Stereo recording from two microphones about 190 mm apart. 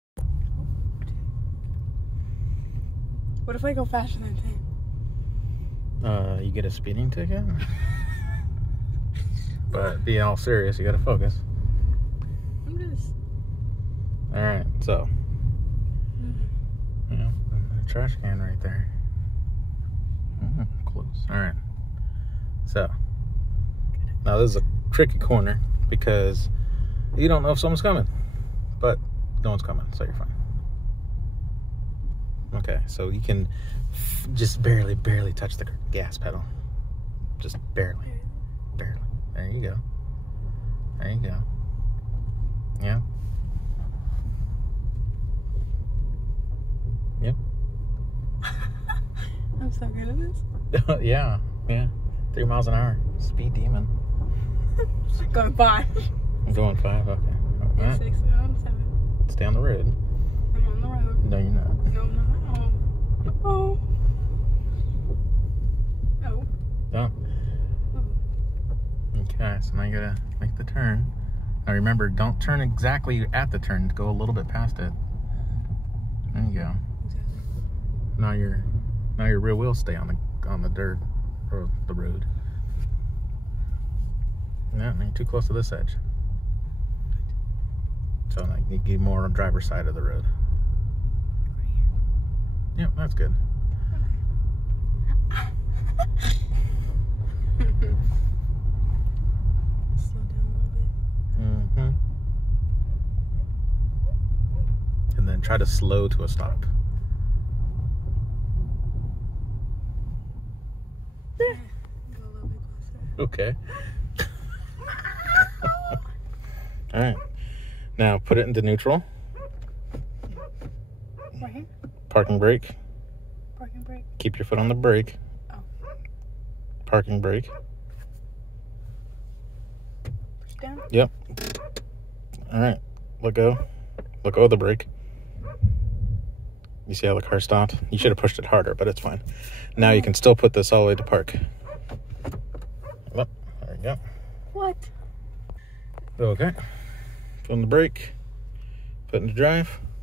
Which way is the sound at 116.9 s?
35° right (ahead or behind).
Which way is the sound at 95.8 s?
30° right (ahead or behind).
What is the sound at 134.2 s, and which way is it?
Speech, 45° right (ahead or behind).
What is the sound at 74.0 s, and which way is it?
Speech, 20° right (ahead or behind).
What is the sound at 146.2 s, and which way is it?
Speech, 20° right (ahead or behind).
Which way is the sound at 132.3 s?
45° right (ahead or behind).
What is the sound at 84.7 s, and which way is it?
Speech, 20° right (ahead or behind).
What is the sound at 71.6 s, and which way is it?
Speech, 15° right (ahead or behind).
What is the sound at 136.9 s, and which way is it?
Speech, 45° right (ahead or behind).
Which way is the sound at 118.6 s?
30° right (ahead or behind).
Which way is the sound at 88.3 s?
30° right (ahead or behind).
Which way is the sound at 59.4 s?
30° right (ahead or behind).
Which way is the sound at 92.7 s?
25° right (ahead or behind).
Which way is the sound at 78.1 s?
15° right (ahead or behind).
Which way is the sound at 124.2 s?
35° right (ahead or behind).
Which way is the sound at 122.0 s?
35° right (ahead or behind).